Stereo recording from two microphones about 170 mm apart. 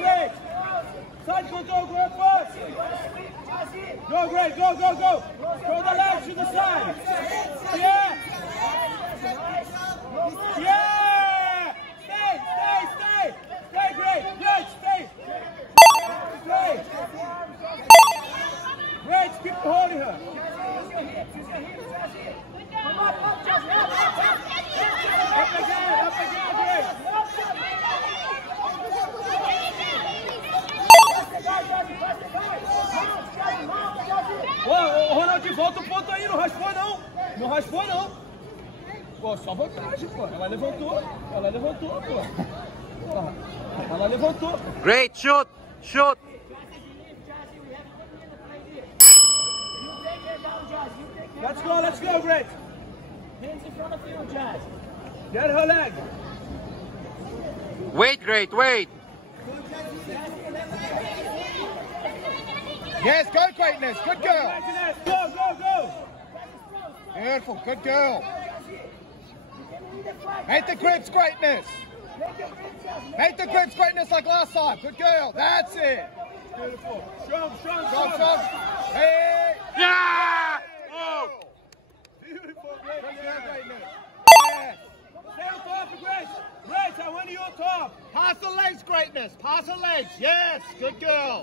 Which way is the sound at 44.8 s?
Centre (ahead or behind).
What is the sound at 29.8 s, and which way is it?
Children playing, 40° right (ahead or behind).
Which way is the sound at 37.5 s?
65° left (ahead or behind).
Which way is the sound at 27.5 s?
40° right (ahead or behind).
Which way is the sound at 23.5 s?
45° right (ahead or behind).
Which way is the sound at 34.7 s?
70° left (ahead or behind).